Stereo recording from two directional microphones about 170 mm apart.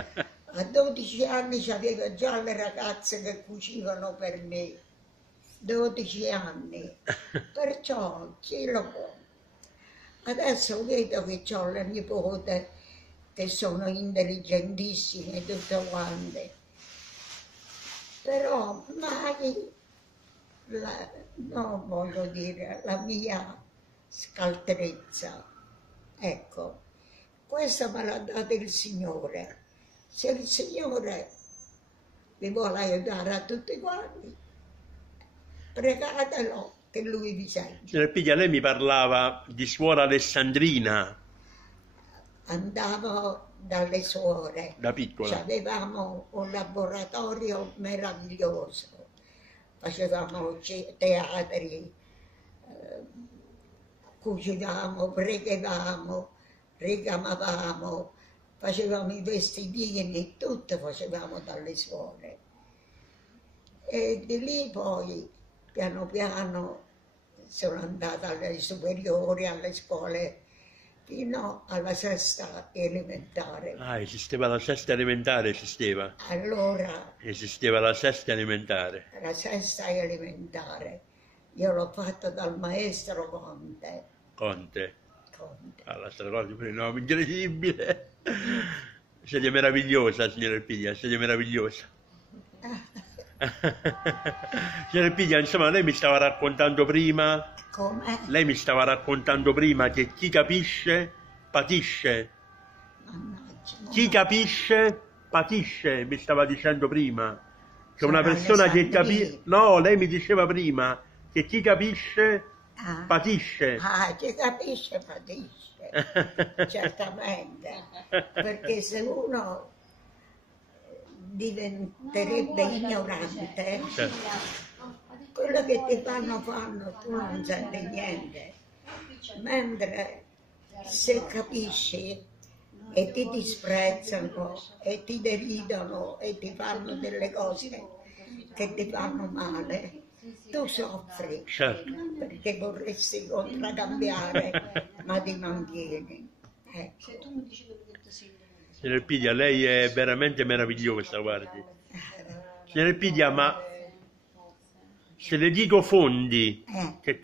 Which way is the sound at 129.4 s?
10° left (ahead or behind).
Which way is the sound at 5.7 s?
10° left (ahead or behind).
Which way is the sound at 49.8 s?
10° left (ahead or behind).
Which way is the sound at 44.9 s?
5° right (ahead or behind).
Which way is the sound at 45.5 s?
10° left (ahead or behind).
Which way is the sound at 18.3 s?
10° left (ahead or behind).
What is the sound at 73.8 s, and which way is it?
A man's voice, 5° right (ahead or behind).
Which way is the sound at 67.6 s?
10° left (ahead or behind).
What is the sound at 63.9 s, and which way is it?
A man's voice, 10° left (ahead or behind).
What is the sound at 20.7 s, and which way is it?
Speech, 10° left (ahead or behind).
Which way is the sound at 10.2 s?
10° left (ahead or behind).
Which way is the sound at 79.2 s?
10° left (ahead or behind).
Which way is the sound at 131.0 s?
10° left (ahead or behind).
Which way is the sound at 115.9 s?
5° right (ahead or behind).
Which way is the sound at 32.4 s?
10° left (ahead or behind).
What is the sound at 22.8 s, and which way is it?
A woman's voice, 10° left (ahead or behind).